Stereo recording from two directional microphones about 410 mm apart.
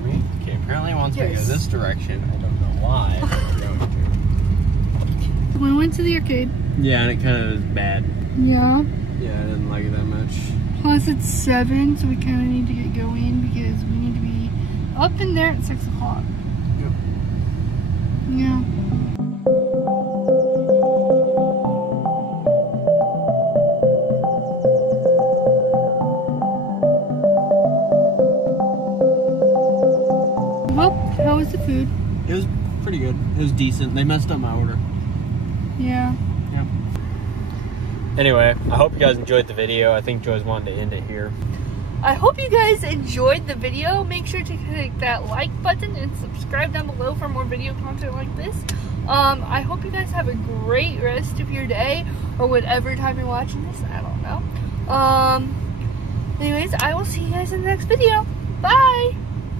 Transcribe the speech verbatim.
Okay, apparently once yes. we go this direction, I don't know why, but we're going to. We went to the arcade. Yeah, and it kind of was bad. Yeah. Yeah, I didn't like it that much. Plus it's seven, so we kind of need to get going because we need to be up in there at six o'clock. Yep. Yeah. Well, how was the food? It was pretty good. It was decent. They messed up my order. Yeah. Yeah. Anyway, I hope you guys enjoyed the video. I think Joy's wanted to end it here. I hope you guys enjoyed the video. Make sure to click that like button and subscribe down below for more video content like this. Um, I hope you guys have a great rest of your day or whatever time you're watching this. I don't know. Um, anyways, I will see you guys in the next video. Bye!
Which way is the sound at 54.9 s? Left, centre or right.
Centre.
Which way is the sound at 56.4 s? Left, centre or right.
Centre.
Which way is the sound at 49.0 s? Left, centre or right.
Centre.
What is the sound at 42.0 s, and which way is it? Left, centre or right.
Speech, centre.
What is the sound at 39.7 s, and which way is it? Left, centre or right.
Speech, centre.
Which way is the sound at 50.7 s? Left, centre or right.
Centre.